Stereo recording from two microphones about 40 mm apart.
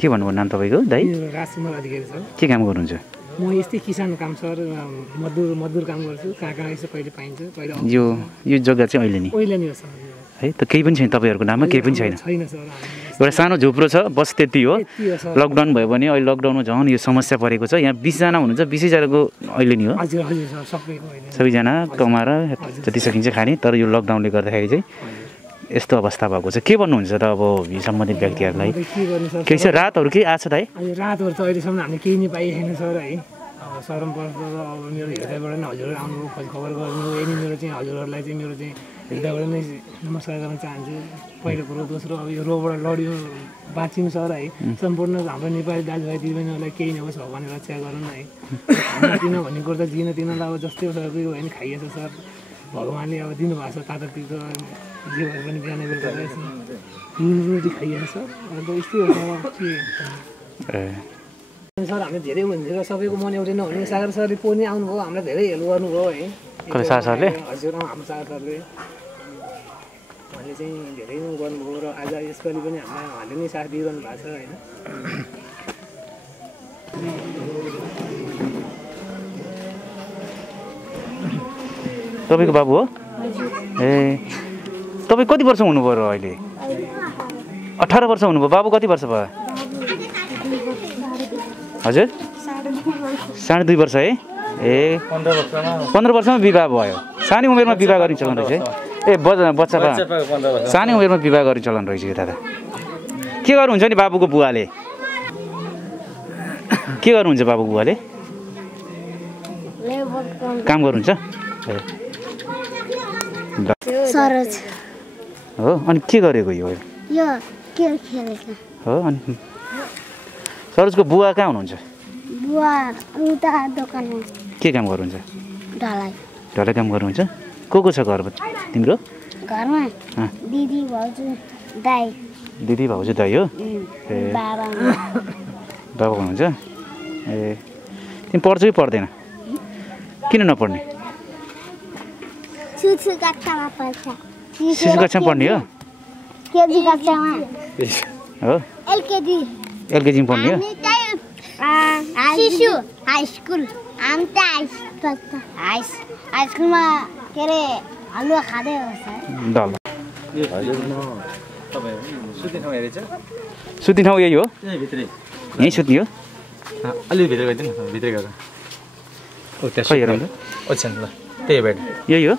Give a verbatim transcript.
के भन्नुभयो नाम तपाईँको दाइ? राजकुमार अधिकारी सर। के काम गर्नुहुन्छ? म यस्तै किसान काम सर, मजदुर मजदुर काम गर्छु। कहाँ कहाँ यसो कहिले पाइन्छ कहिले। यो यो जग्गा चाहिँ अहिले नि अहिले नि हो सर है त? केही पनि छैन तपाईँहरूको नाममा? केही पनि छैन? छैन सर, एउटा सानो झुप्रो छ बस, त्यति हो। लकडाउन भयो भने अहिले लकडाउनमा झन् यो समस्या परेको छ। यहाँ बिसजना हुनुहुन्छ, बिसैजनाको अहिले नि हो? हजुर हजुर सर, सबैको अहिले सबैजना कमाएर जति सकिन्छ खाने। तर यो लकडाउनले गर्दाखेरि चाहिँ यस्तो अवस्था भएको छ। के भन्नुहुन्छ त अब यो सम्बन्धित व्यक्तिहरूलाई? केही छ रातहरू केही आएको छ दाइ? रातहरू त अहिलेसम्म हामीले केही नै पाइएन सर है। अब सरम पर्छ अब मेरो हृदयबाट नै हजुरहरू आउनु खोज खबर गर्नु। यही मेरो चाहिँ हजुरहरूलाई चाहिँ मेरो चाहिँ हृदयबाट नै नमस्कार गर्न चाहन्छु पहिलो कुरो। दोस्रो अब यो रोगबाट लड्यो बाँच्यौँ सर है। सम्पूर्ण हाम्रो नेपाली दाजुभाइ दिदीबहिनीहरूलाई केही नहोस् भगवान्ले रक्षा गरौँ है। खान भन्ने कुरो त जिन तिनीहरूलाई अब जस्तै सबैको होइन खाइएछ सर। भगवान्ले अब दिनुभएको छ तातोतितो जे भए पनि बिहान बेलुका नुन रोटी खाइएछ सर। अन्त यस्तै हो के सर। हामीले धेरै भनिदिएर सबैको मन एउटै नहुने। सागर सरले पनि आउनुभयो, हामीलाई धेरै हेल्प गर्नुभयो है। सागर सरले? हजुर हाम्रो सागर सरले उहाँले चाहिँ धेरै नै गर्नुभयो र आज यसपालि पनि हामीलाई उहाँले नै साथ दिइरहनु भएको छ होइन। तपाईँको बाबु हो? ए तपाईँ कति वर्ष हुनुभयो र अहिले? अठार वर्ष हुनुभयो। बाबु कति वर्ष भयो? हजुर साढे दुई वर्ष है। ए पन्ध्र वर्षमा विवाह भयो। सानै उमेरमा विवाह गर्ने चलन रहेछ है। ए बच्चा सानै उमेरमा विवाह गर्ने चलन रहेछ यो दादा। के गर्नुहुन्छ नि बाबुको बुवाले? के गर्नुहुन्छ बाबुको बुवाले? काम गर्नुहुन्छ हो? अनि के गरेको यो हो? अनि सरोजको बुवा कहाँ हुनुहुन्छ? बुवा उता दोकानमा। के काम गर्नुहुन्छ? ढलाई ढलाई काम गर्नुहुन्छ। को को छ घरमा तिम्रो? घरमा दिदी भाउजू दाइ। दिदी भाउजू दाइ हो? ए बाबा बाबा हुनुहुन्छ। ए तिमी पढ्छौ कि पढ्दैन? किन नपढ्ने? सुसु कक्षामा पढ्छ। सुसु कक्षामा पढ्ने हो? केजी कक्षामा हो? एलकेजी एलकेजी पढ्ने हो? शिशु हाई स्कुल। हामी त हाई हाई स्कुलमा के अरे हलुवा खाँदै हो सर। सुत्ने ठाउँ यही हो? यहीँ सुत्ने हो? अलि भित्र गइदिनु भित्र गएर। खै हेरौँ त। ओछ्यान ल त्यही बेड यही हो?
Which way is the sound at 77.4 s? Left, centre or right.
Centre.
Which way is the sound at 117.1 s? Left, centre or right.
Centre.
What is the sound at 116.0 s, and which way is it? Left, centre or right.
Speech, centre.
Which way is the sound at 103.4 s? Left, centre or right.
Centre.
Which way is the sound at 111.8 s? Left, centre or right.
Right.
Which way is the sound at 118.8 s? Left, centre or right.
Centre.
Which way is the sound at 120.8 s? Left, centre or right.
Centre.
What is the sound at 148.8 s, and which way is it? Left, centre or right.
Speech, left.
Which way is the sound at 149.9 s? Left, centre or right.
Left.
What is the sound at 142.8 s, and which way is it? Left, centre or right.
Speech, left.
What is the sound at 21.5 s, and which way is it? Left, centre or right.
Speech, left.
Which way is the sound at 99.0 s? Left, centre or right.
Left.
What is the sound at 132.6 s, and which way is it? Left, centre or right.
Speech, left.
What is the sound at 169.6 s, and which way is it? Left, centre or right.
Speech, right.